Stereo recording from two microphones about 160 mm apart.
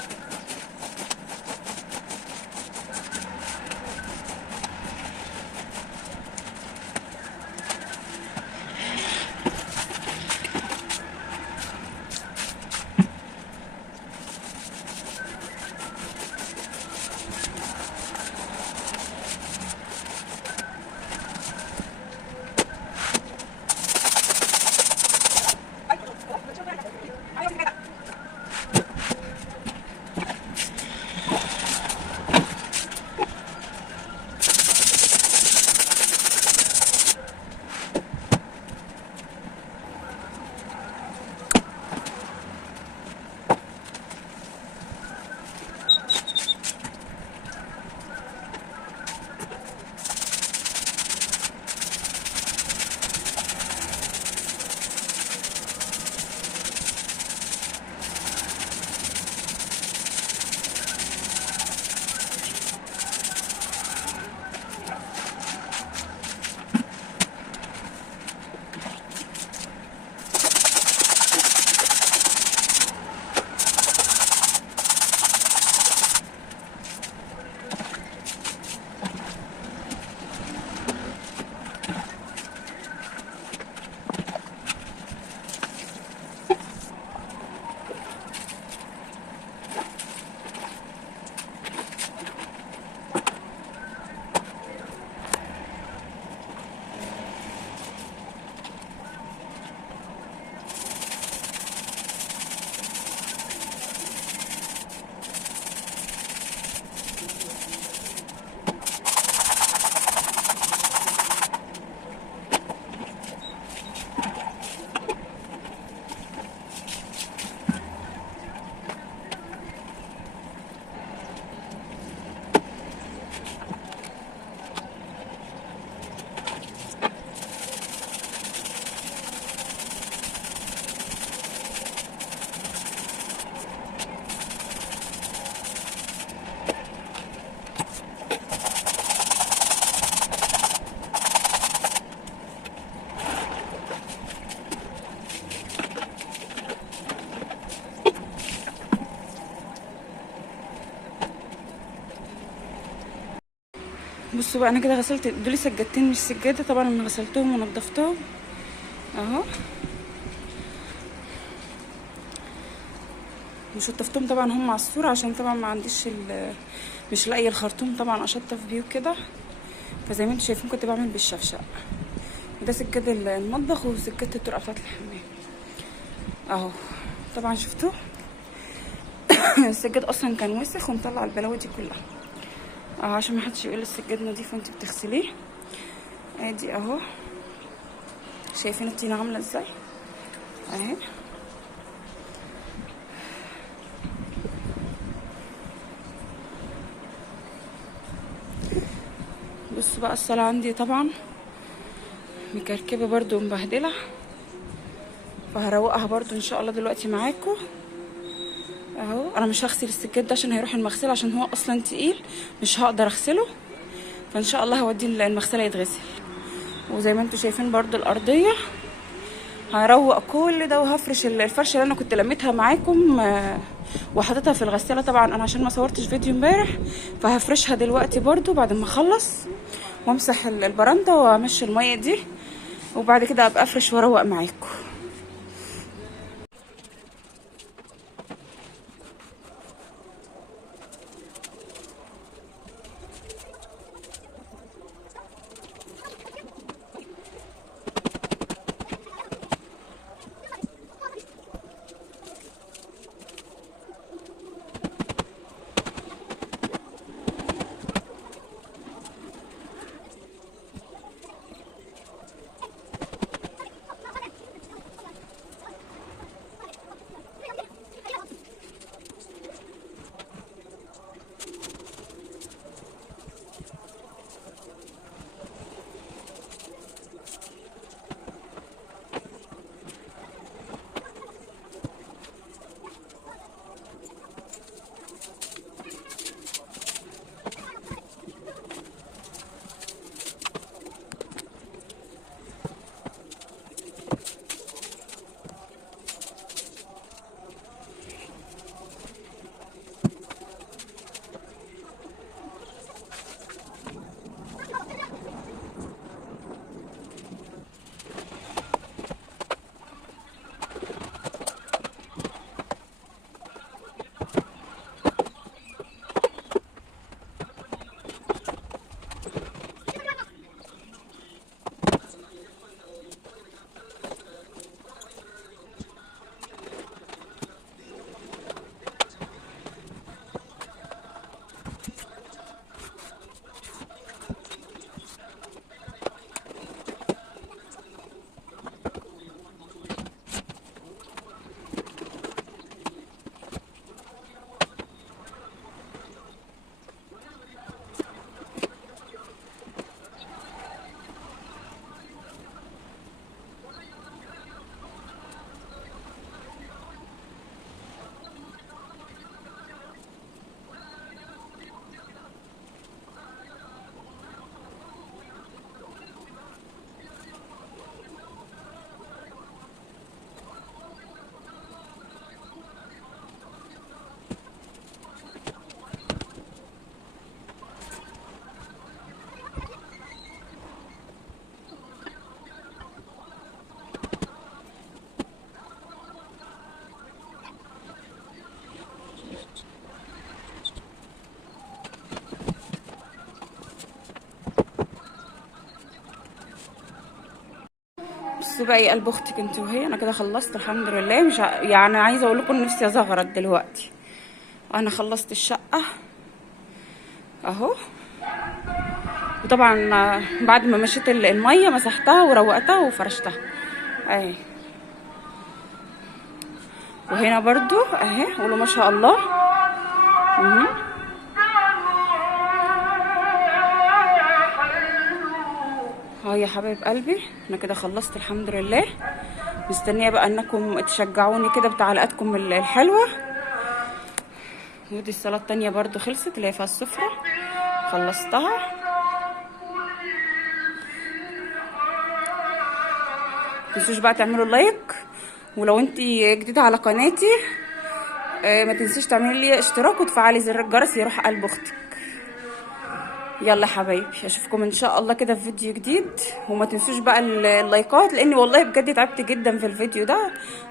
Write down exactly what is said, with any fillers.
بصوا بقى انا كده غسلت دول سجادتين مش سجاده طبعا، انا غسلتهم ونضفتهم اهو وشطفتهم طبعا هم على الصوره عشان طبعا ما عنديش مش لاقيه الخرطوم طبعا اشطف بيه وكده، فزي ما انتم شايفين كنت بعمل بالشفشق. وده سجاد المطبخ وسجاده الطرقه بتاعت الحمام اهو طبعا شفتوه. السجاد اصلا كان وسخ ومطلع البلاوي دي كلها اهو عشان ما حدش يقول السجاد نضيف وانت بتغسليه. ادي اهو شايفين الطينه عامله ازاي اهي. بصوا بقى الصاله عندي طبعا مكركبه برده ومبهدله، فهروقها برده ان شاء الله دلوقتي معاكم اهو. انا مش هغسل السجاد ده عشان هيروح المغسله عشان هو اصلا تقيل مش هقدر اغسله، فان شاء الله هوديه المغسله يتغسل. وزي ما انتم شايفين برده الارضيه هروق كل ده وهفرش الفرشه اللي انا كنت لميتها معاكم وحطيتها في الغساله. طبعا انا عشان ما صورتش فيديو امبارح فهفرشها دلوقتي برده بعد ما اخلص وامسح البرندة وامشي الميه دي، وبعد كده ابقى افرش واروق معاكم. بصوا بقى قلب اختك انتوا وهي. انا كده خلصت الحمد لله. مش ع... يعني عايزه اقول لكم نفسي ازغرط دلوقتي. انا خلصت الشقه اهو. وطبعا بعد ما مشيت الميه مسحتها وروقتها وفرشتها اهي. وهنا برضو اهي قولوا ما شاء الله. اها اه يا حبايب قلبي انا كده خلصت الحمد لله. مستنيه بقى انكم تشجعوني كده بتعليقاتكم الحلوه. ودي الصلاه التانيه برضو خلصت اللي هي فيها السفره خلصتها. متنسوش بقى تعملوا لايك، ولو انتي جديده على قناتي ما تنسيش تعملي لي اشتراك وتفعلي زر الجرس يروح قلب اختك. يلا حبايبي اشوفكم ان شاء الله كده في فيديو جديد. وما تنسوش بقى اللايكات لاني والله بجد تعبت جدا في الفيديو ده.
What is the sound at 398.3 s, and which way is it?
A woman's voice, 15° left (ahead or behind).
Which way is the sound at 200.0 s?
10° left (ahead or behind).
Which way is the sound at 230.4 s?
20° left (ahead or behind).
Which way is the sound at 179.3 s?
20° left (ahead or behind).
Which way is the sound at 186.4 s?
15° left (ahead or behind).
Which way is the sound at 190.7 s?
10° left (ahead or behind).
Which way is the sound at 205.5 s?
15° left (ahead or behind).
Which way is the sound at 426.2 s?
10° left (ahead or behind).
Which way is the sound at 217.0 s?
15° left (ahead or behind).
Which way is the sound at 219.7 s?
10° left (ahead or behind).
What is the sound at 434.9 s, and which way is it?
Speech, 10° left (ahead or behind).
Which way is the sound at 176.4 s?
10° left (ahead or behind).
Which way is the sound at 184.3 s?
15° left (ahead or behind).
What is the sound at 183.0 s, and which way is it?
A woman's voice, 15° left (ahead or behind).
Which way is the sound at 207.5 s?
10° left (ahead or behind).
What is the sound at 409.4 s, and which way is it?
Speech, 10° left (ahead or behind).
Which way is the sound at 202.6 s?
Centre (ahead or behind).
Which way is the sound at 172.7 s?
15° left (ahead or behind).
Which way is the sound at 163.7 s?
15° left (ahead or behind).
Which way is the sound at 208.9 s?
10° left (ahead or behind).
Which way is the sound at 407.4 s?
10° left (ahead or behind).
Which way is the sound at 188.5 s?
20° left (ahead or behind).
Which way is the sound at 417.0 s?
Centre (ahead or behind).